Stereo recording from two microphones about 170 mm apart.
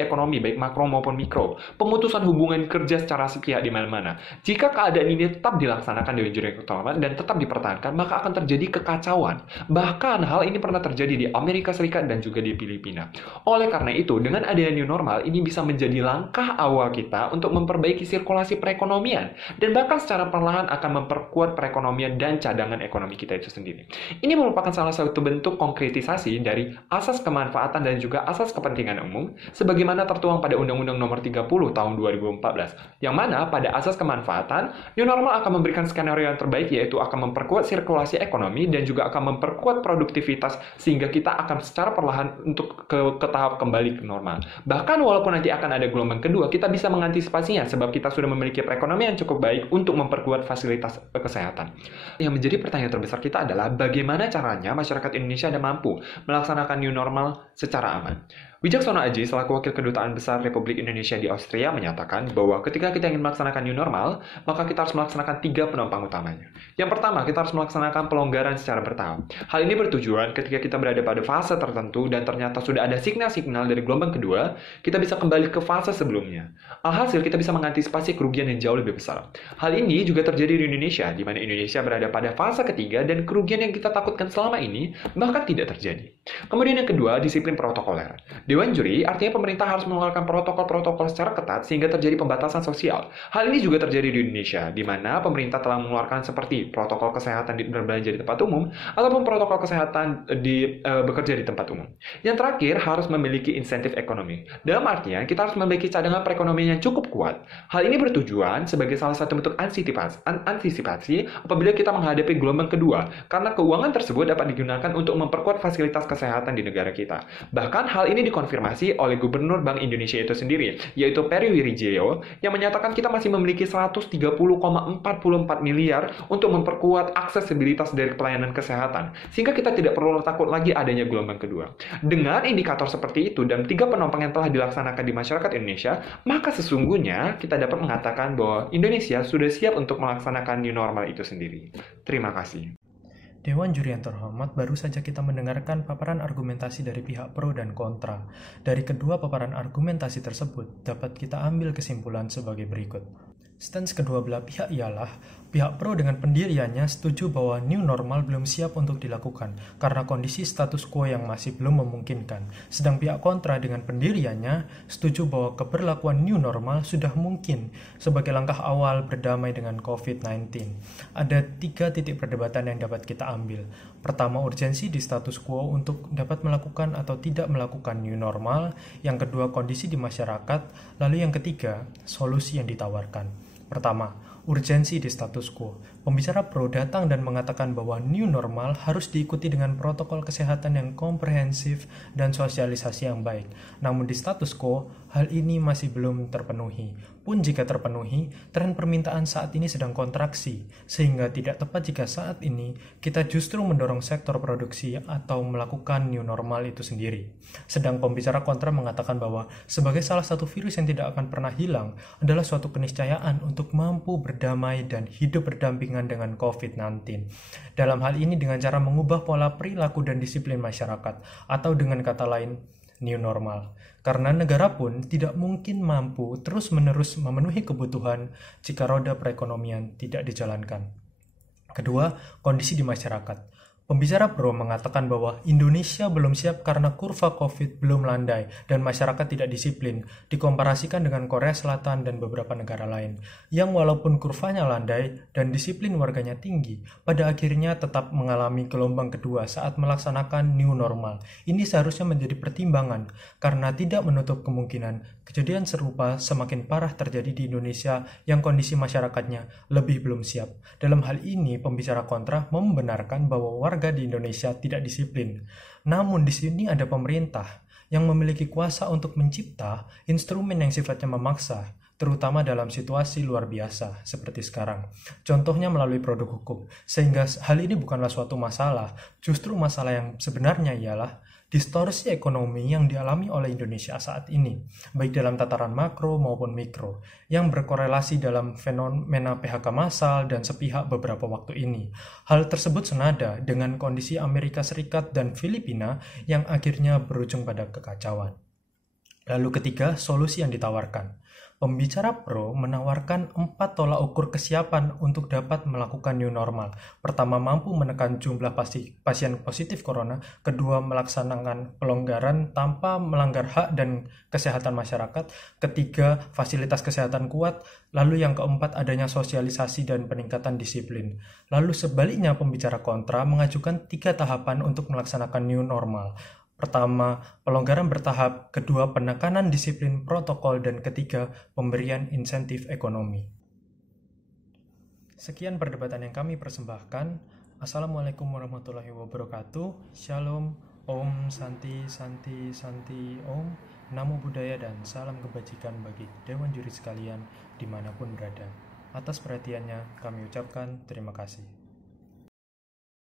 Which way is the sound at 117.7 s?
5° right (ahead or behind).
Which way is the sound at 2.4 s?
5° right (ahead or behind).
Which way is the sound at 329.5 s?
5° right (ahead or behind).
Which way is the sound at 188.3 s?
5° right (ahead or behind).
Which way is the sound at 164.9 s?
5° right (ahead or behind).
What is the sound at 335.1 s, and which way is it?
A man's voice, centre (ahead or behind).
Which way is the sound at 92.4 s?
10° left (ahead or behind).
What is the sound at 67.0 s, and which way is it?
Speech, centre (ahead or behind).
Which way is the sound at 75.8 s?
5° left (ahead or behind).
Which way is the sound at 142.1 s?
Centre (ahead or behind).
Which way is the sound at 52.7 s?
5° left (ahead or behind).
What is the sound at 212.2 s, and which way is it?
Speech, 5° right (ahead or behind).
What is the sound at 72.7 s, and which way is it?
Speech, 5° left (ahead or behind).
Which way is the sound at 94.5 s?
Centre (ahead or behind).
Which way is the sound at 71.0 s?
5° left (ahead or behind).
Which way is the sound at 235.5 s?
5° right (ahead or behind).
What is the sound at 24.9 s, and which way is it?
Speech, 5° right (ahead or behind).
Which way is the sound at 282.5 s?
5° right (ahead or behind).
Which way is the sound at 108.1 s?
10° right (ahead or behind).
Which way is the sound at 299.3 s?
5° right (ahead or behind).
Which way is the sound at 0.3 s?
Centre (ahead or behind).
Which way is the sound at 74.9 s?
10° right (ahead or behind).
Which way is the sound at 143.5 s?
5° right (ahead or behind).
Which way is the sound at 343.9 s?
Centre (ahead or behind).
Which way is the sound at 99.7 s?
Centre (ahead or behind).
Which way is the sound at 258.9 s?
5° right (ahead or behind).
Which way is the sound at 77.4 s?
5° left (ahead or behind).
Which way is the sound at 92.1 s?
Centre (ahead or behind).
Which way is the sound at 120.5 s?
65° left (ahead or behind).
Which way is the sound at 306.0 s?
5° right (ahead or behind).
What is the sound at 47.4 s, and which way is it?
Speech, 5° right (ahead or behind).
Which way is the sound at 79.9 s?
Centre (ahead or behind).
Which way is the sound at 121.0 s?
Centre (ahead or behind).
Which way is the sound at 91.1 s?
10° left (ahead or behind).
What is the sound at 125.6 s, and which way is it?
Speech, centre (ahead or behind).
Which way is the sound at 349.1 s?
5° right (ahead or behind).